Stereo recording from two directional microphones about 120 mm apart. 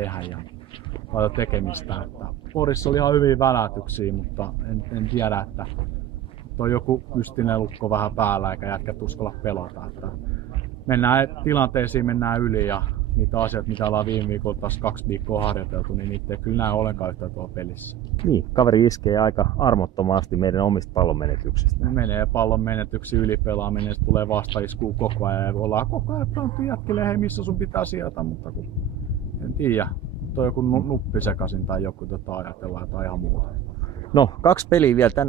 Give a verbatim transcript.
tehdä. Ja paljon tekemistä. Että Porissa oli ihan hyviä välätyksiä, mutta en, en tiedä, että on joku mystinen lukko vähän päällä eikä jätkät uskalla pelota. Että mennään tilanteisiin, mennään yli ja niitä asioita, mitä ollaan viime viikolla taas kaksi viikkoa harjoiteltu, niin niitä ei kyllä näe ollenkaan yhtään tuolla pelissä. Niin, kaveri iskee aika armottomasti meidän omista pallon menetyksistä. Ne menee pallon menetyksiä, ylipelaaminen, se tulee vastaiskuu koko ajan ja ollaan koko ajan plantti jätkelee, hei missä sun pitää sieltä, mutta kun en tiedä. Tuo joku nuppi sekaisin tai joku tota ajatellaan jotain ihan muuta. No, kaksi peliä vielä tänään.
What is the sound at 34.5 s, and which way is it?
Speech, 20° left (ahead or behind).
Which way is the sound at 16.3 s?
20° left (ahead or behind).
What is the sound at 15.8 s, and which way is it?
Speech, 45° left (ahead or behind).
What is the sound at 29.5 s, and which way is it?
Speech, 20° left (ahead or behind).